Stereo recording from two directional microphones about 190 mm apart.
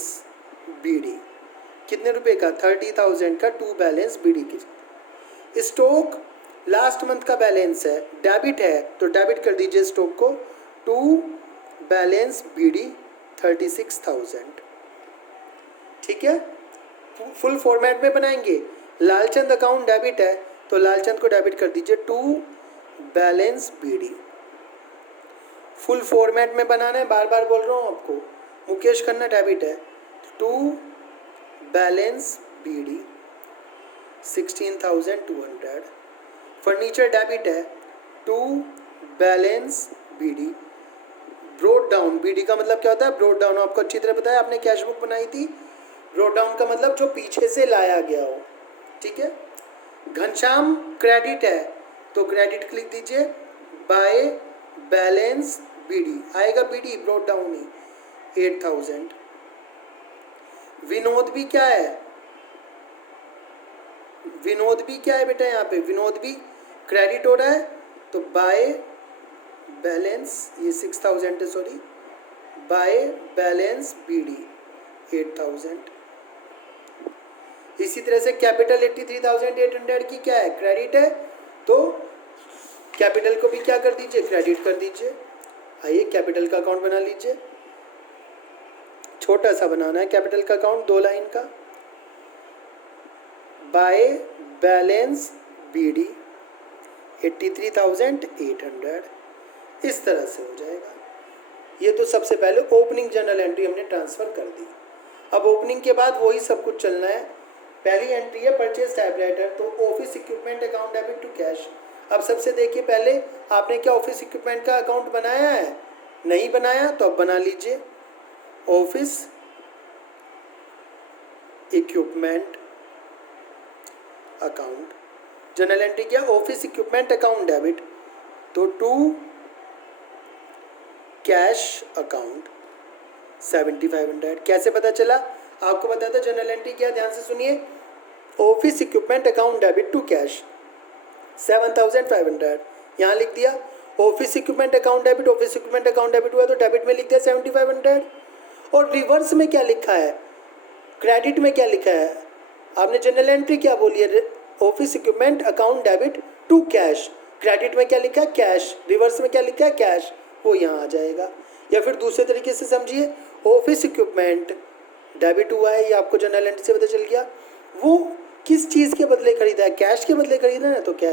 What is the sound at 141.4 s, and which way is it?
Speech, 45° right (ahead or behind).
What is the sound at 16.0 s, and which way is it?
Speech, 45° right (ahead or behind).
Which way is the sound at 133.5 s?
55° right (ahead or behind).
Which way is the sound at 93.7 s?
55° right (ahead or behind).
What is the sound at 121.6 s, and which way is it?
Speech, 50° right (ahead or behind).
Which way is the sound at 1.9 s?
55° right (ahead or behind).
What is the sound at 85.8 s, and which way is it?
Speech, 45° right (ahead or behind).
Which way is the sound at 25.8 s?
55° right (ahead or behind).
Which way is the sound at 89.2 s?
50° right (ahead or behind).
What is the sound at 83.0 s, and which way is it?
Speech, 50° right (ahead or behind).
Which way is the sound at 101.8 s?
40° right (ahead or behind).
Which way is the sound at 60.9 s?
55° right (ahead or behind).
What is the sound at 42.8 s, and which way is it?
Speech, 60° right (ahead or behind).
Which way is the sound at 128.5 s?
55° right (ahead or behind).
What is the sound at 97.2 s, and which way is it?
Speech, 50° right (ahead or behind).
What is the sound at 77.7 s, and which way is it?
Speech, 50° right (ahead or behind).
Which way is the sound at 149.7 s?
40° right (ahead or behind).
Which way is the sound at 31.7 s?
55° right (ahead or behind).